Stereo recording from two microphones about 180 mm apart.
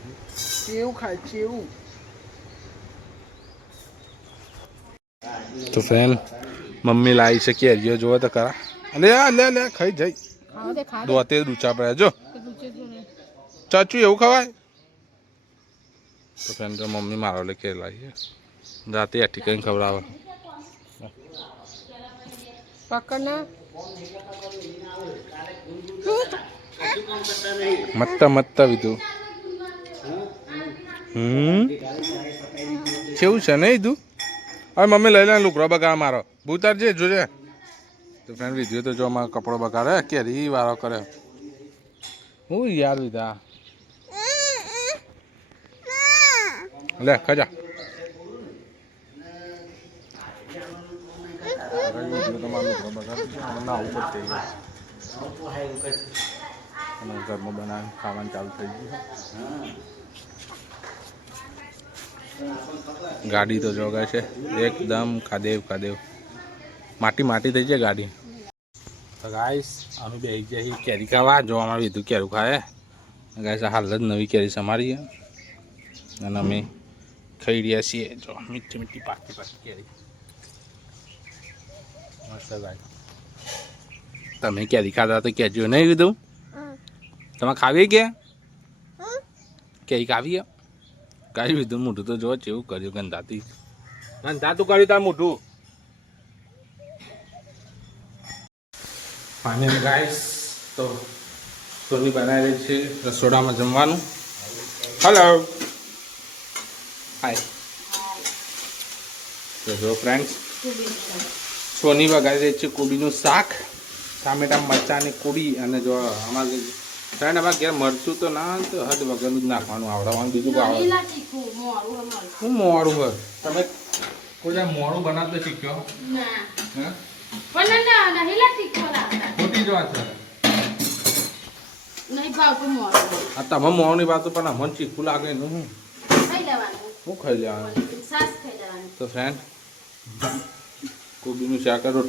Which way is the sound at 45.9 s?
20° left (ahead or behind).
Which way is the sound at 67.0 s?
10° left (ahead or behind).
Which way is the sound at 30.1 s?
70° left (ahead or behind).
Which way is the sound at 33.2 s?
5° left (ahead or behind).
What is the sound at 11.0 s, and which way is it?
A man's voice, 10° left (ahead or behind).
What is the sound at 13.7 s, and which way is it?
Speech, centre (ahead or behind).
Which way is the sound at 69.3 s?
20° right (ahead or behind).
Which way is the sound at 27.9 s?
10° left (ahead or behind).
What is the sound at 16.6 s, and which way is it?
Speech, 30° left (ahead or behind).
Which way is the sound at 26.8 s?
65° left (ahead or behind).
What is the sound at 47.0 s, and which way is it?
A man's voice, 20° left (ahead or behind).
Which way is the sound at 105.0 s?
Centre (ahead or behind).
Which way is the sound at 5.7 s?
50° left (ahead or behind).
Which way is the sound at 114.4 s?
15° right (ahead or behind).